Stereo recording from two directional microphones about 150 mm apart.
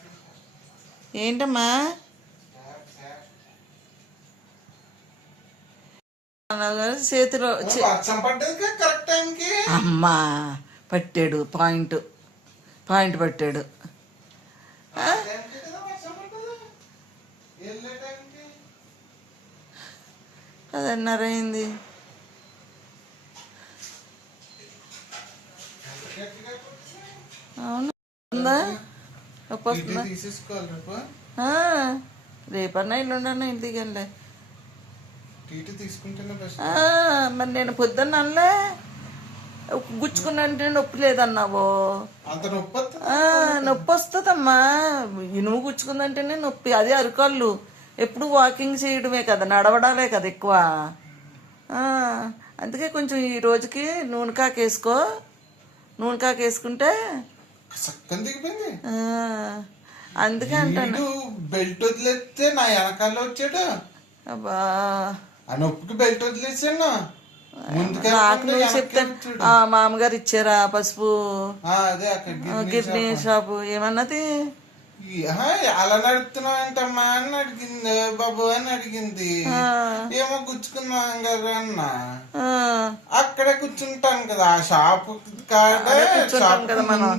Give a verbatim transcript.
ఏంటమ్మా చేతిలో అమ్మా పట్టాడు పాయింట్ పాయింట్ పట్టాడు. పదన్నర అయింది. అవును రేపన్నా ఇల్లుండన్నా ఇంటికి వెళ్ళే. మరి నేను పొద్దున్న అనలే గుచ్చుకున్నంటే నొప్పి లేదన్నావు. నొప్పి వస్తుందమ్మా, ఇనుము గుచ్చుకుందంటేనే నొప్పి. అదే అరికాళ్ళు ఎప్పుడు వాకింగ్ చేయడమే కదా, నడవడాలే కదా ఎక్కువ. అందుకే కొంచెం ఈ రోజుకి నూనె కాకేసుకో. నూనె కాకేసుకుంటే అందుకే అంటాను. బెల్ట్ వదిలేస్తే నా వెనకాల వచ్చాడు. అబ్బా నొప్పికి బెల్ట్ వదిలేసాను. నాకు నువ్వు చెప్తే మామగారు ఇచ్చారా పసుపు గిర్నీ షాపు ఏమన్నది? అలా నడుపుతున్నావు అంటమ్మా అని అడిగింది. బాబు అని అడిగింది. ఏమో గుచ్చుకున్నాం కదా అన్న. అక్కడే కూర్చుంటాం కదా ఆ షాపు కాడ.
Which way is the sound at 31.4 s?
10° right (ahead or behind).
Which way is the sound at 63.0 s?
40° left (ahead or behind).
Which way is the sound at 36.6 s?
15° right (ahead or behind).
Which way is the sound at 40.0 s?
15° right (ahead or behind).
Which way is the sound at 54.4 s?
5° right (ahead or behind).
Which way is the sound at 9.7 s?
10° right (ahead or behind).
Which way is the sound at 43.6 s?
15° right (ahead or behind).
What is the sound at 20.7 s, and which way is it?
Speech, 5° right (ahead or behind).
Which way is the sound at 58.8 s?
5° right (ahead or behind).